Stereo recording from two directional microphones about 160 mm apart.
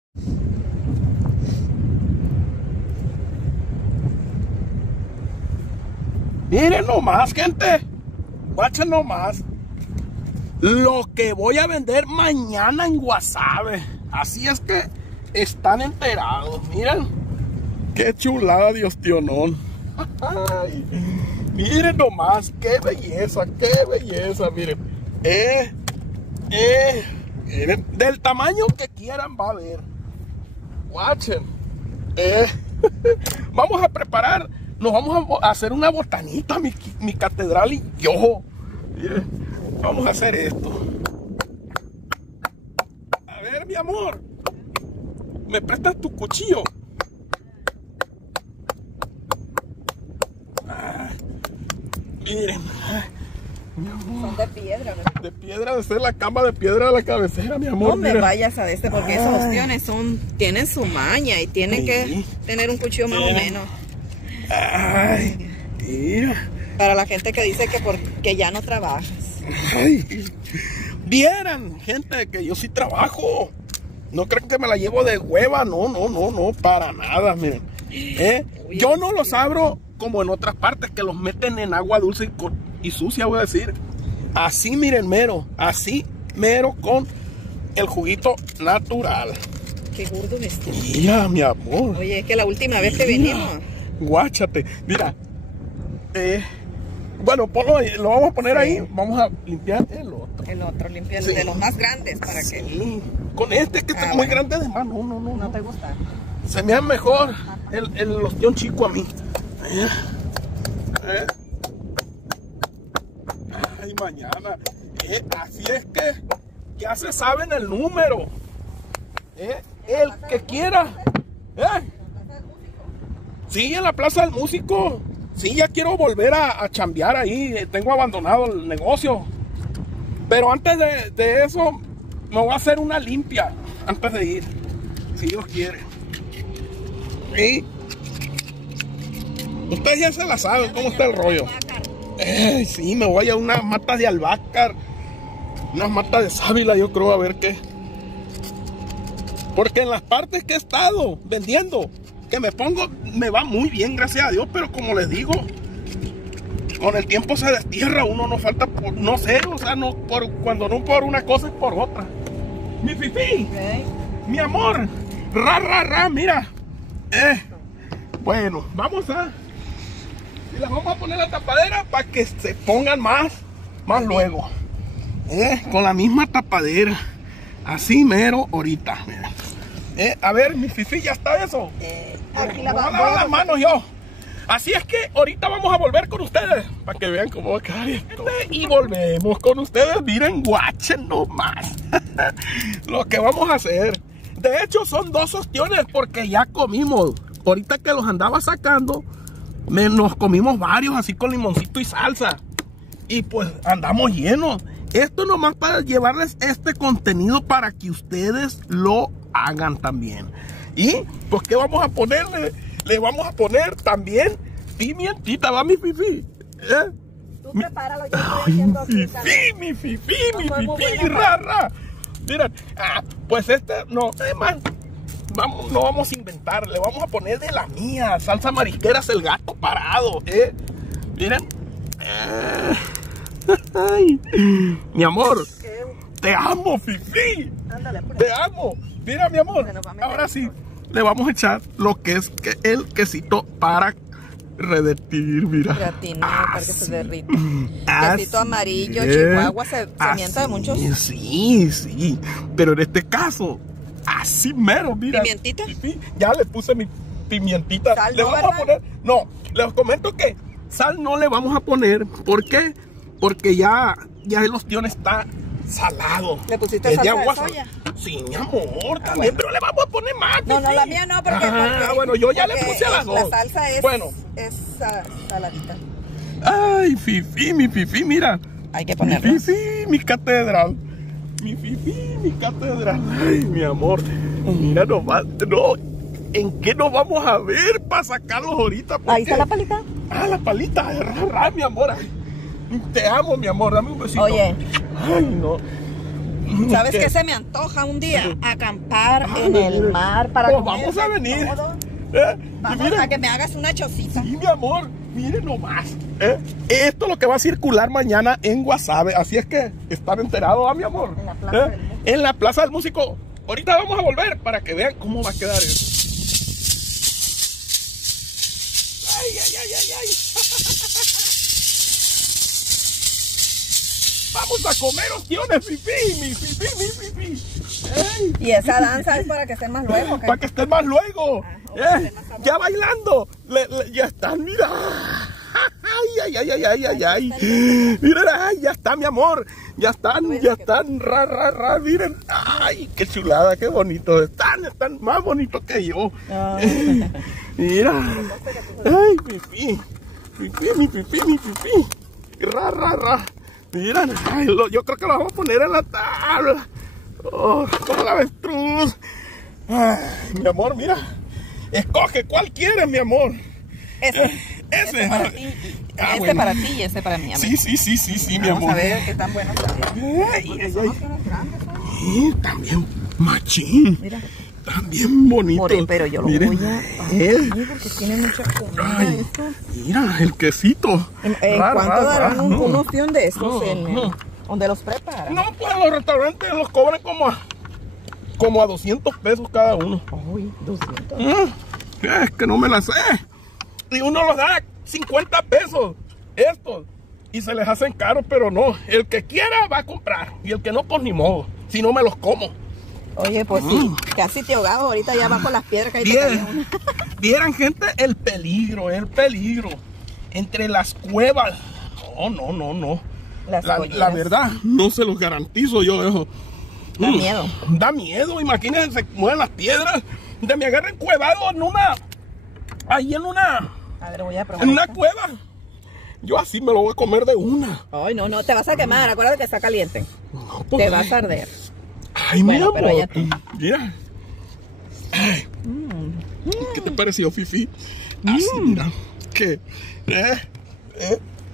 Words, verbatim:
Miren nomás, gente. Guachen nomás. Lo que voy a vender mañana en Guasave. Así es que están enterados. Miren. Qué chulada de ostionón. Ay, miren nomás. Qué belleza. Qué belleza. Miren. Eh. Eh. Miren. Del tamaño que quieran va a haber. Guachen. Eh. Vamos a preparar. Nos vamos a hacer una botanita, mi, mi catedral y yo. Miren, vamos a hacer esto. A ver, mi amor. ¿Me prestas tu cuchillo? Ah, miren. Mi amor. Son de piedra, ¿verdad? De piedra, de ser la cama de piedra de la cabecera, mi amor. No me mira. Vayas a este porque Ay. Esas opciones son, tienen su maña y tienen sí. que tener un cuchillo más miren. O menos. Ay, mira. Para la gente que dice que porque ya no trabajas. Ay, vieran, gente, que yo sí trabajo. No creen que me la llevo de hueva. No, no, no, no, para nada, miren. ¿Eh? Uy, yo no los abro como en otras partes, que los meten en agua dulce y, y sucia, voy a decir. Así, miren, mero. Así, mero, con el juguito natural. Qué gordo me está. Mira, mi amor. Oye, es que la última vez que vinimos... Guáchate, mira. Eh, bueno, ponlo ahí, lo vamos a poner sí. ahí. Vamos a limpiar el otro. El otro, limpiar sí. de los más grandes para sí. que. Con este que ah, está muy bueno. grande de mano. No, no, no. No te gusta. Se me da mejor el, el ostión chico a mí. Eh, eh. Ay, mañana. Eh, así es que ya se saben el número. Eh, el que quiera. Eh. Sí, en la Plaza del Músico. Sí, ya quiero volver a, a chambear ahí. Tengo abandonado el negocio. Pero antes de, de eso, me voy a hacer una limpia. Antes de ir. Si Dios quiere. ¿Sí? Ustedes ya se la saben cómo está el rollo. Eh, sí, me voy a unas matas de albahaca. Unas matas de sábila, yo creo, a ver qué. Porque en las partes que he estado vendiendo... que me pongo, me va muy bien, gracias a Dios, pero como les digo, con el tiempo se destierra uno, no falta por, no sé, o sea, no, por, cuando no por una cosa es por otra. Mi Fifi, okay. mi amor, ra, ra, ra, mira, eh, bueno, vamos a, y la vamos a poner la tapadera para que se pongan más, más luego, eh, con la misma tapadera, así mero ahorita, mira. Eh, a ver, mi Fifi, ¿ya está eso? Eh, aquí la voy a lavar las manos yo. Así es que ahorita vamos a volver con ustedes para que vean cómo va a quedar esto. Y volvemos con ustedes. Miren, guachen nomás lo que vamos a hacer. De hecho, son dos ostiones porque ya comimos. Ahorita que los andaba sacando, me, nos comimos varios así con limoncito y salsa. Y pues andamos llenos. Esto nomás para llevarles este contenido para que ustedes lo hagan también. Y pues ¿qué vamos a ponerle? Le vamos a poner también pimientita, ¿va, mi Fifi? ¿Eh? Tú prepáralo, yo estoy haciendo aquí. Mi Fifi, mi Fifi, mi Fifi, ra, ra. Miren, ah, pues este, no, eh, man, vamos, no vamos a inventar, le vamos a poner de la mía, salsa marisqueras el gato parado, eh. Miren, eh, ay, mi amor, te amo, Fifi, te amo. Mira, mi amor, ahora sí, le vamos a echar lo que es que el quesito para redertir, mira. Gratinar, para que se derrita. Quesito amarillo, Chihuahua, se, se mienta de muchos. Sí, sí, pero en este caso, así mero, mira. ¿Pimientita? Sí, ya le puse mi pimientita. ¿Sal le no, vamos ¿verdad? a poner, no, les comento que sal no le vamos a poner. ¿Por qué? Porque ya, ya el ostión está salado. ¿Le pusiste salsa de soya? Sí, mi amor, también, ah, bueno. Pero le vamos a poner más. No, no, la mía no, porque... Ah, porque, bueno, yo ya le puse a las dos. La salsa es, bueno. es saladita. Ay, Fifi, mi Fifi, mira. Hay que ponerla. Mi Fifi, mi catedral. Mi Fifi, mi catedral. Ay, mi amor, mira nomás, no, ¿en qué nos vamos a ver para sacarlos ahorita? Ahí está la palita. Ah, la palita, rara, mi amor. Ay, te amo, mi amor, dame un besito. Oye. Ay, no. ¿Sabes qué? qué se me antoja un día? Acampar Ay, en el mar para pues comer. Vamos a venir. ¿Eh? Vamos miren, a que me hagas una chocita. Sí, mi amor, miren nomás. ¿Eh? Esto es lo que va a circular mañana en Guasave. Así es que están enterados, ¿ah, mi amor? En la Plaza, ¿Eh? del, Músico. En la Plaza del Músico. Ahorita vamos a volver para que vean cómo va a quedar eso. Ay, ay, ay, ay, ay. Vamos a comer ostiones, Fifi, mi Fifi, mi Fifi. Ey, y esa danza es para que estén más luego. ¿Okay? Para que estén más luego. Ah, eh, ya bailando. Le, le, ya están, mira. Ay, ay, ay, ay, ay, ay, ay. Miren, ay, ya está, mi amor. Ya están, ya están, ra, ra, ra, miren. Ay, qué chulada, qué bonito. Están, están más bonitos que yo. Oh. Eh, mira. Ay, Fifi. Fifi, mi Fifi, mi Fifi. Ra, ra, ra. Miren, ay, lo, yo creo que lo vamos a poner en la tabla. Oh, como la avestruz. Ay, mi amor, mira. Escoge, ¿cuál quieres, mi amor? Ese. Eh, ese. Este para ti. Ah, este bueno. para ti y este para mí. Sí, sí, sí, sí, sí, mi amor. Vamos a ver qué tan buenos también. Ay, ay, ay. Sí, también machín. Mira. También bonito. More, pero yo lo Miren. voy a eh. porque tiene mucha comida Ay, esto. Mira, el quesito. ¿En, en ra, cuánto ra, darán ra, un, no. un opción de estos no, en no. donde los preparan? No, pues los restaurantes los cobran como a como a doscientos pesos cada uno. Uy, doscientos. Mm, es que no me la sé. Y uno los da cincuenta pesos estos y se les hacen caros, pero no. El que quiera va a comprar y el que no, pues ni modo. Si no me los como. Oye, pues mm. sí, casi te ahogado ahorita ya bajo las piedras que hay. Vieran, vieran, gente, el peligro, el peligro. Entre las cuevas. No, no, no, no. Las la, la verdad, no se los garantizo yo eso. Da mm, miedo. Da miedo, imagínense, se mueven las piedras. De me agarren cuevado en una... Ahí en una... A ver, voy a probar. En una esta. cueva. Yo así me lo voy a comer de una. Ay, no, no, te vas a quemar, acuérdate que está caliente. No, pues, te vas a arder. Ay, bueno, mira, pero ya tú. Mira. Ay. Mm. ¿Qué te pareció, Fifi? Así, mm. mira. ¿Qué? ¿Eh? ¿Eh?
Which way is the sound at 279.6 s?
Centre (ahead or behind).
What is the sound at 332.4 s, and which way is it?
Speech, 25° right (ahead or behind).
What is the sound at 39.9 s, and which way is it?
Speech, 50° left (ahead or behind).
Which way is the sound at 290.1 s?
50° left (ahead or behind).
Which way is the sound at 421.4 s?
20° left (ahead or behind).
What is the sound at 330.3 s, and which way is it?
Speech, centre (ahead or behind).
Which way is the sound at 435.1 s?
90° left.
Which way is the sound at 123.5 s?
10° left (ahead or behind).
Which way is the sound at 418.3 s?
25° left (ahead or behind).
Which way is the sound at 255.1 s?
60° left (ahead or behind).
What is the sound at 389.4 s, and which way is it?
Speech, 10° left (ahead or behind).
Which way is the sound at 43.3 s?
50° left (ahead or behind).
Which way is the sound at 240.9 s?
10° left (ahead or behind).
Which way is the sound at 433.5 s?
85° left.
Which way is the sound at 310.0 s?
5° left (ahead or behind).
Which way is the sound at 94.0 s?
40° left (ahead or behind).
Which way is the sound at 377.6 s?
70° right (ahead or behind).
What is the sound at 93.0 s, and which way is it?
A man's voice, 60° left (ahead or behind).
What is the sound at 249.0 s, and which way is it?
Speech, 5° left (ahead or behind).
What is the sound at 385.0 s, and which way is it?
Speech, 10° right (ahead or behind).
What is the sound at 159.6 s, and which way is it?
Speech, 25° left (ahead or behind).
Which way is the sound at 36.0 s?
20° left (ahead or behind).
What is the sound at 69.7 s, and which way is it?
Speech, 90° left.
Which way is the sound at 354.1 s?
10° right (ahead or behind).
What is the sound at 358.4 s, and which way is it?
Speech, 25° left (ahead or behind).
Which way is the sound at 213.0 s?
15° left (ahead or behind).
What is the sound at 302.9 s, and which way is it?
Speech, 90° left.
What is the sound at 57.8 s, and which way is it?
Speech, 45° left (ahead or behind).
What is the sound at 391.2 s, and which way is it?
Speech, 20° left (ahead or behind).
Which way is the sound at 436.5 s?
55° left (ahead or behind).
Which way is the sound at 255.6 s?
50° left (ahead or behind).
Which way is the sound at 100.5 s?
90° left.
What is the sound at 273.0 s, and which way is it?
Speech, 60° left (ahead or behind).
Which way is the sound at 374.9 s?
20° left (ahead or behind).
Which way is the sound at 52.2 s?
40° left (ahead or behind).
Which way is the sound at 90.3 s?
60° left (ahead or behind).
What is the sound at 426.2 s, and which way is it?
Speech, 35° left (ahead or behind).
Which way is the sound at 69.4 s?
90° left.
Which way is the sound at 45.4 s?
40° left (ahead or behind).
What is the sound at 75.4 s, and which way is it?
Speech, 25° left (ahead or behind).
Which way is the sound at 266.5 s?
90° left.